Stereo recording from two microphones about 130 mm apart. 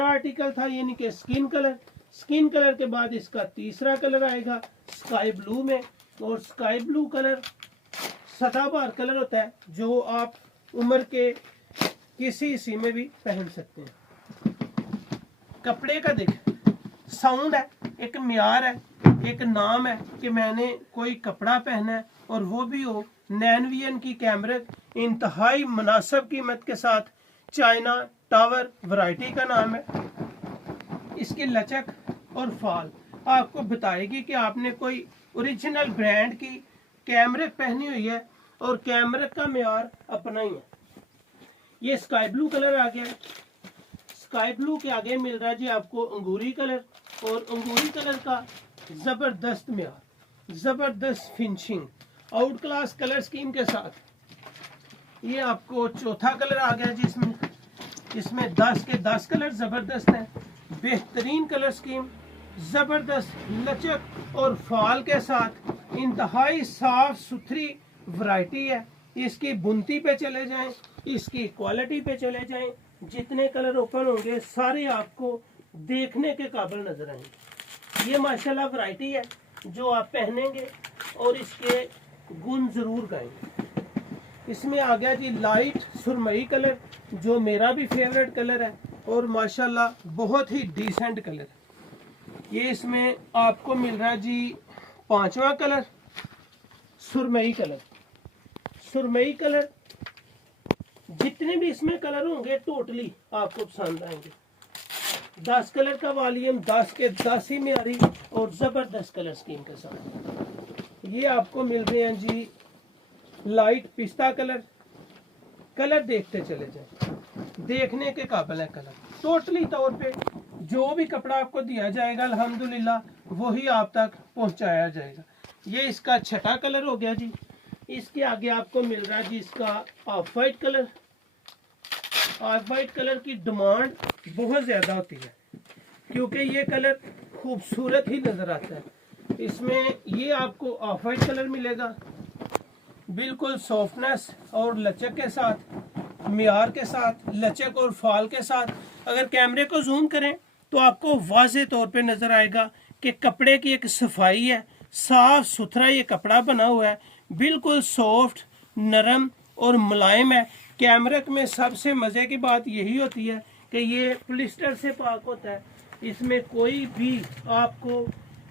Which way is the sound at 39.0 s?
40° left (ahead or behind).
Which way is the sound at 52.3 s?
30° left (ahead or behind).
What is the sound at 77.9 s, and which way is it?
Speech, 80° left.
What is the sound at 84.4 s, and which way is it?
Speech, 55° left (ahead or behind).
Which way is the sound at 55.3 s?
20° left (ahead or behind).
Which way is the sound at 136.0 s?
90° left.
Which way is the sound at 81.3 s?
90° left.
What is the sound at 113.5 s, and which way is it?
Speech, 30° left (ahead or behind).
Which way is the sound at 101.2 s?
65° left (ahead or behind).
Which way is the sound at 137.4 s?
80° left.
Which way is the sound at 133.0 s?
80° left.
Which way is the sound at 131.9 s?
65° left (ahead or behind).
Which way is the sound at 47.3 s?
45° left (ahead or behind).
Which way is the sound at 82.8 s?
50° left (ahead or behind).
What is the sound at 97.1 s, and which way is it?
Speech, 40° left (ahead or behind).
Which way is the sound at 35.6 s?
15° left (ahead or behind).